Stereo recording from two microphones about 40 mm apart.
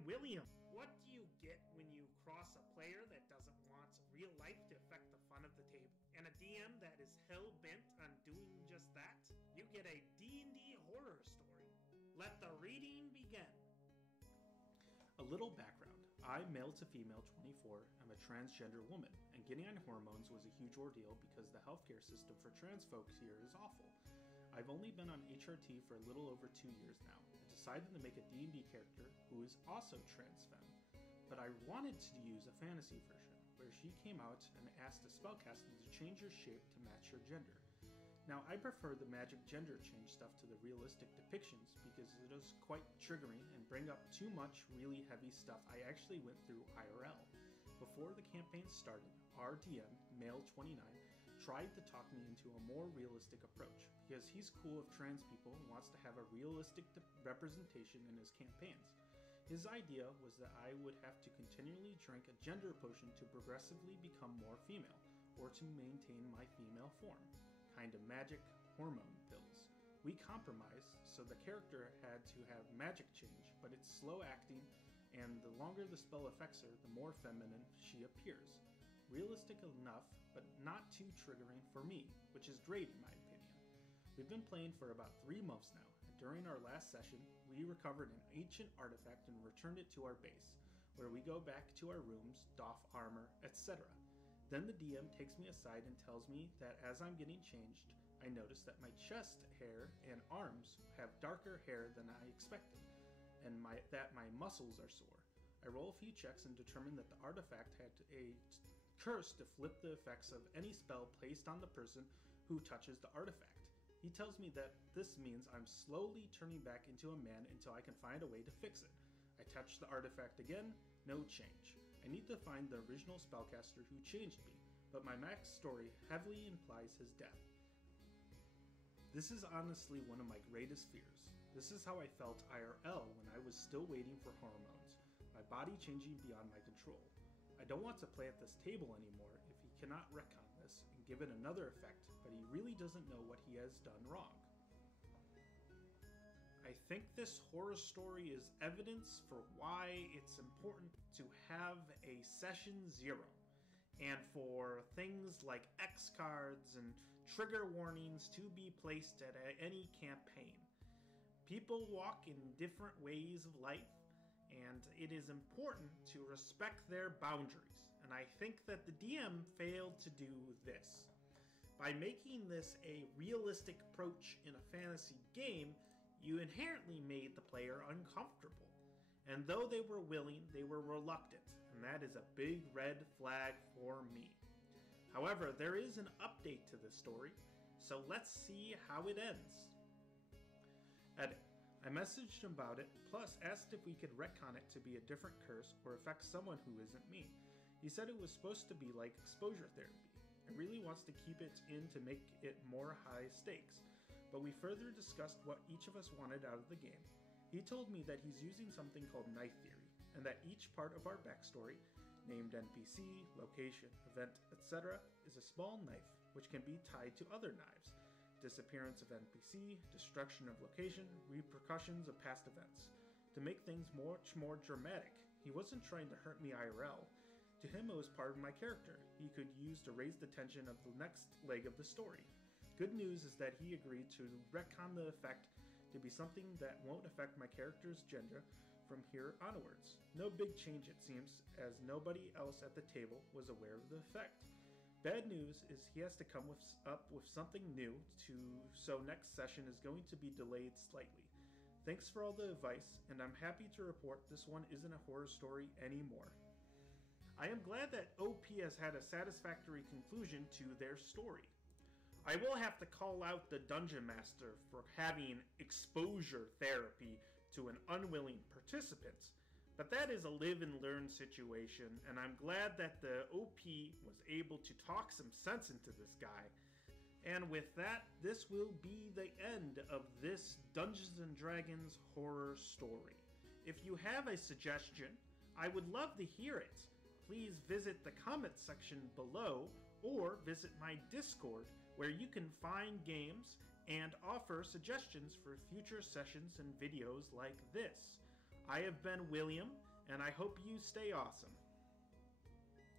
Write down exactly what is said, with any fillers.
William. What do you get when you cross a player that doesn't want real life to affect the fun of the table, and a D M that is hell-bent on doing just that? You get a D and D horror story. Let the reading begin. A little background. I'm male to female, twenty-four. I'm a transgender woman, and getting on hormones was a huge ordeal because the healthcare system for trans folks here is awful. I've only been on H R T for a little over two years now. I decided to make a D and D character who is also trans femme, but I wanted to use a fantasy version where she came out and asked the spellcaster to change her shape to match her gender. Now, I prefer the magic gender change stuff to the realistic depictions because it is quite triggering and bring up too much really heavy stuff I actually went through I R L. Before the campaign started, our D M, male twenty-nine, tried to talk me into a more realistic approach because he's cool with trans people and wants to have a realistic representation in his campaigns. His idea was that I would have to continually drink a gender potion to progressively become more female, or to maintain my female form. Kind of magic hormone pills. We compromised, so the character had to have magic change, but it's slow acting, and the longer the spell affects her, the more feminine she appears. Realistic enough, but not too triggering for me, which is great in my opinion. We've been playing for about three months now, and during our last session, we recovered an ancient artifact and returned it to our base, where we go back to our rooms, doff armor, et cetera. Then the D M takes me aside and tells me that as I'm getting changed, I notice that my chest hair and arms have darker hair than I expected, and my, that my muscles are sore. I roll a few checks and determine that the artifact had a curse to flip the effects of any spell placed on the person who touches the artifact. He tells me that this means I'm slowly turning back into a man until I can find a way to fix it. I touch the artifact again, no change. I need to find the original spellcaster who changed me, but my max story heavily implies his death. This is honestly one of my greatest fears. This is how I felt I R L when I was still waiting for hormones, my body changing beyond my control. I don't want to play at this table anymore if he cannot retcon this and give it another effect, but he really doesn't know what he has done wrong. I think this horror story is evidence for why it's important to have a session zero, and for things like X cards and trigger warnings to be placed at any campaign. People walk in different ways of life, and it is important to respect their boundaries. And I think that the D M failed to do this. By making this a realistic approach in a fantasy game, you inherently made the player uncomfortable. And though they were willing, they were reluctant, and that is a big red flag for me. However, there is an update to this story, so let's see how it ends. Edit. I messaged him about it, plus asked if we could retcon it to be a different curse or affect someone who isn't me. He said it was supposed to be like exposure therapy. He really wants to keep it in to make it more high stakes, but we further discussed what each of us wanted out of the game. He told me that he's using something called knife theory, and that each part of our backstory, named N P C, location, event, et cetera, is a small knife which can be tied to other knives. Disappearance of N P C, destruction of location, repercussions of past events. To make things much more dramatic, he wasn't trying to hurt me I R L. To him it was part of my character he could use to raise the tension of the next leg of the story. Good news is that he agreed to retcon the effect to be something that won't affect my character's gender from here onwards. No big change it seems, as nobody else at the table was aware of the effect. Bad news is he has to come with, up with something new, to, so next session is going to be delayed slightly. Thanks for all the advice, and I'm happy to report this one isn't a horror story anymore. I am glad that O P has had a satisfactory conclusion to their story. I will have to call out the Dungeon Master for having exposure therapy to an unwilling participant, but that is a live and learn situation, and I'm glad that the O P was able to talk some sense into this guy. And with that, this will be the end of this Dungeons and Dragons horror story. If you have a suggestion, I would love to hear it. Please visit the comment section below or visit my Discord, where you can find games and offer suggestions for future sessions and videos like this. I have been William, and I hope you stay awesome.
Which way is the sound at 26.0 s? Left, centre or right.
Centre.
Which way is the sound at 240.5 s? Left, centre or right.
Right.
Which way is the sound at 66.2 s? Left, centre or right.
Centre.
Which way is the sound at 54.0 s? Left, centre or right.
Centre.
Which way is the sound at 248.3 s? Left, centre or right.
Centre.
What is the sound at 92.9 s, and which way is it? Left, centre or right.
Speech, centre.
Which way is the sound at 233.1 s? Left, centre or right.
Right.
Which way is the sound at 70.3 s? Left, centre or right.
Centre.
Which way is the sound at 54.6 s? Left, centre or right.
Centre.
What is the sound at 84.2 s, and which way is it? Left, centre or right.
Speech, centre.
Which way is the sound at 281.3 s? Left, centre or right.
Centre.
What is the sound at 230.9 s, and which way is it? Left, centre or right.
Speech, right.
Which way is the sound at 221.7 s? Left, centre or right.
Right.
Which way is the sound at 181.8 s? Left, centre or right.
Right.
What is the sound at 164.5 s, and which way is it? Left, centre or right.
Speech, right.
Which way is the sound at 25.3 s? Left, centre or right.
Centre.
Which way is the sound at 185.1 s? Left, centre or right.
Centre.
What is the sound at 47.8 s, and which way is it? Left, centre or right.
Speech, centre.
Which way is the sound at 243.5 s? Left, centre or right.
Centre.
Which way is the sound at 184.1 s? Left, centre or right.
Centre.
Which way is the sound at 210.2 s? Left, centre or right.
Right.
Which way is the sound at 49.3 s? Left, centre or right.
Centre.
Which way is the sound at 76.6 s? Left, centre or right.
Centre.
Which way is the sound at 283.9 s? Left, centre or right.
Right.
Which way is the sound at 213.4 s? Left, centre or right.
Right.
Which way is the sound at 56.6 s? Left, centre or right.
Centre.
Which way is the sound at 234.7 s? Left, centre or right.
Right.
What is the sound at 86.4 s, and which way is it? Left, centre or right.
Speech, centre.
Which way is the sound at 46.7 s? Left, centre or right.
Centre.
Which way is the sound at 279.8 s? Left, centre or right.
Centre.